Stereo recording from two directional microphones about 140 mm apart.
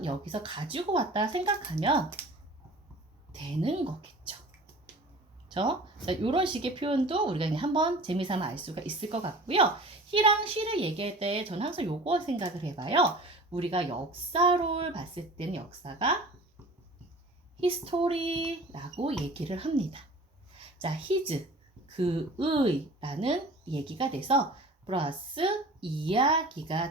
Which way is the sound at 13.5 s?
40° right (ahead or behind).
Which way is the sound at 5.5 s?
35° right (ahead or behind).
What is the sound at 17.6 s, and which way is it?
A woman's voice, 40° right (ahead or behind).